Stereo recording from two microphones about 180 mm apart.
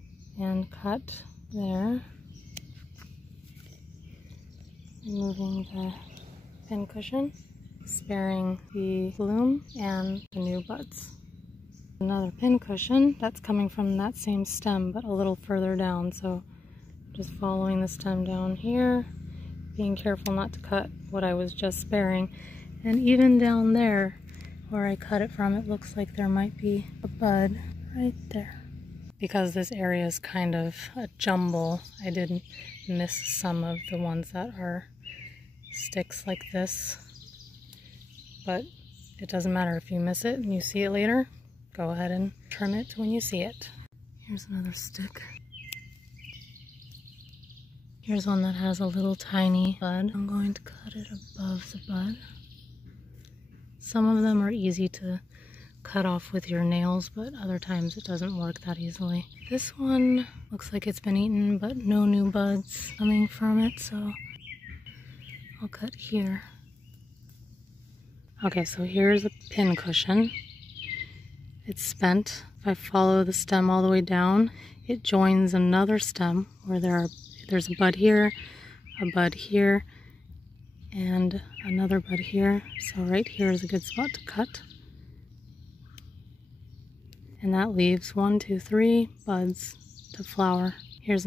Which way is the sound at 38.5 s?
10° right (ahead or behind).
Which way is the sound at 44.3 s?
15° left (ahead or behind).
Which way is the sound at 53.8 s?
5° right (ahead or behind).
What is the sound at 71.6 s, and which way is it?
A woman's voice, centre (ahead or behind).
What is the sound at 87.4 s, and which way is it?
A woman's voice, 5° left (ahead or behind).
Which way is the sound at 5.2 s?
5° left (ahead or behind).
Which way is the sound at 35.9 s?
5° right (ahead or behind).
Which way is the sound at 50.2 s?
10° right (ahead or behind).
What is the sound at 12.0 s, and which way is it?
A woman's voice, 15° left (ahead or behind).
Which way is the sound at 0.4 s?
10° left (ahead or behind).